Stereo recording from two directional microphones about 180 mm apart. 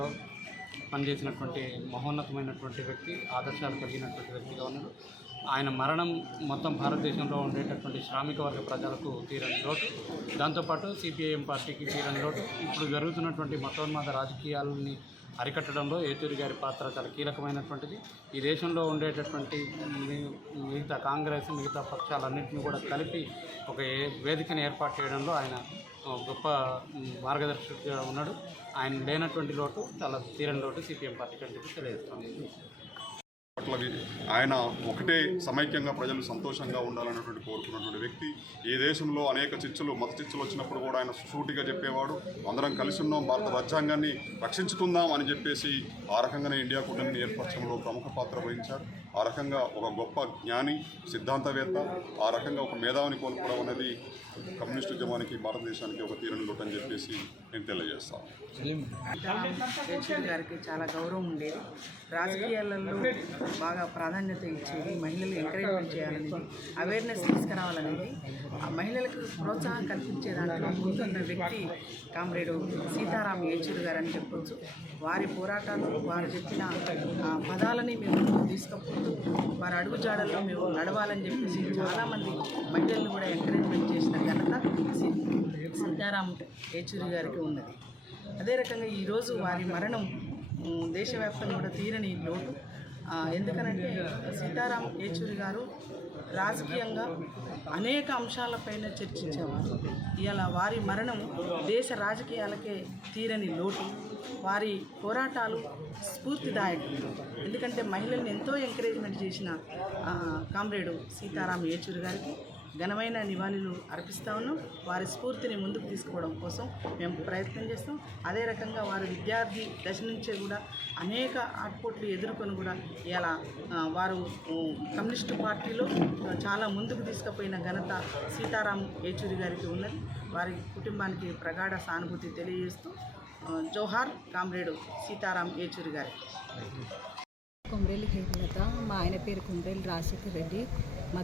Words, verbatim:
పనిచేసినటువంటి మహోన్నతమైనటువంటి వ్యక్తి, ఆదర్శాలు కలిగినటువంటి వ్యక్తిగా ఉన్నారు. ఆయన మరణం మొత్తం భారతదేశంలో ఉండేటటువంటి శ్రామిక వర్గ ప్రజలకు తీరని లోటు, దాంతోపాటు సిపిఐఎం పార్టీకి తీరని లోటు. ఇప్పుడు జరుగుతున్నటువంటి మతోన్మాద రాజకీయాలని అరికట్టడంలో ఏచూరి గారి పాత్ర చాలా కీలకమైనటువంటిది. ఈ దేశంలో ఉండేటటువంటి మిగతా కాంగ్రెస్ మిగతా పక్షాలన్నింటినీ కూడా కలిపి ఒక వేదికను ఏర్పాటు చేయడంలో ఆయన గొప్ప మార్గదర్శకుడిగా ఉన్నాడు. ఆయన లేనటువంటి లోటు చాలా తీరని లోటు సిపిఎం పార్టీ కంటే తెలియజేస్తుంది. ఆయన ఒకటే సమైక్యంగా ప్రజలు సంతోషంగా ఉండాలన్నటువంటి కోరుకున్నటువంటి వ్యక్తి. ఈ దేశంలో అనేక చిచ్చులు మత చిచ్చులు వచ్చినప్పుడు కూడా ఆయన సూటిగా చెప్పేవాడు, అందరం కలిసి ఉన్నాం, భారత రాజ్యాంగాన్ని రక్షించుకుందాం అని చెప్పేసి ఆ రకంగానే ఇండియా కూటమిని ఏర్పరచడంలో ప్రముఖ పాత్ర వహించారు. ఆ రకంగా ఒక గొప్ప జ్ఞాని, సిద్ధాంతవేత్త, ఆ రకంగా ఒక మేధావిని కోల్పోవడం అనేది కమ్యూనిస్టు ఉద్యమానికి భారతదేశానికి ఒక తీరని లోటు అని చెప్పేసి నేను తెలియజేస్తాను. గారికి చాలా గౌరవం ఉండేది, రాజకీయాలలో బాగా ప్రాధాన్యత ఇచ్చేది, మహిళలు ఎంకరేజ్మెంట్ చేయాలనేది, అవేర్నెస్ తీసుకురావాలనేది, ఆ మహిళలకు ప్రోత్సాహం కల్పించే దాంట్లో ముందున్న వ్యక్తి కామ్రేడు సీతారాం ఏచూరి గారు అని చెప్పవచ్చు. వారి పోరాటాలు, వారు చెప్పిన పదాలని మేము తీసుకపోతూ వారి అడుగుజాడల్లో మేము నడవాలని చెప్పేసి చాలామంది మహిళలను కూడా ఎంకరేజ్మెంట్ చేసిన ఘనత సీతారాం ఏచూరి గారికి ఉన్నది. అదే రకంగా ఈరోజు వారి మరణం దేశవ్యాప్తంగా కూడా తీరని లోటు. ఎందుకనంటే సీతారాం ఏచూరి గారు రాజకీయంగా అనేక అంశాలపైన చర్చించేవారు. ఇలా వారి మరణం దేశ రాజకీయాలకే తీరని లోటు. వారి పోరాటాలు స్ఫూర్తిదాయకం. ఎందుకంటే మహిళల్ని ఎంతో ఎంకరేజ్మెంట్ చేసిన కామ్రేడు సీతారాం ఏచూరి గారికి ఘనమైన నివాళులు అర్పిస్తూ ఉన్నాం. వారి స్ఫూర్తిని ముందుకు తీసుకోవడం కోసం మేము ప్రయత్నం చేస్తాం. అదే రకంగా వారు విద్యార్థి దశ నుంచే కూడా అనేక ఆటుపోట్లు ఎదుర్కొని కూడా ఇలా వారు కమ్యూనిస్టు పార్టీలో చాలా ముందుకు తీసుకుపోయిన ఘనత సీతారాం ఏచూరి గారికి ఉన్నది. వారి కుటుంబానికి ప్రగాఢ సానుభూతి తెలియజేస్తూ జోహార్ కామ్రేడు సీతారాం ఏచూరి గారికి. కొమ్రేలి హేమలత, మా ఆయన పేరు కొమ్రేలి రాజశేఖర్ రెడ్డి.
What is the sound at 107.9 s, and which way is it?
Speech, 5° right (ahead or behind).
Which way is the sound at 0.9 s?
5° right (ahead or behind).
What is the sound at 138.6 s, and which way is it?
Speech, 10° left (ahead or behind).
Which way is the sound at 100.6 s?
10° left (ahead or behind).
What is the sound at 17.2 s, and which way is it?
Speech, 5° right (ahead or behind).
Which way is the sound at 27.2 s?
5° right (ahead or behind).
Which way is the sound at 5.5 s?
5° right (ahead or behind).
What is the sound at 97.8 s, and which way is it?
Speech, 5° right (ahead or behind).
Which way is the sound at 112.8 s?
5° right (ahead or behind).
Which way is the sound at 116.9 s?
Centre (ahead or behind).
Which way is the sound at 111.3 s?
5° left (ahead or behind).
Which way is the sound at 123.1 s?
5° right (ahead or behind).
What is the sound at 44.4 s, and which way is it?
A man's voice, 20° left (ahead or behind).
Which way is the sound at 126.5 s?
Centre (ahead or behind).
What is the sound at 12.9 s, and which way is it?
Speech, 10° right (ahead or behind).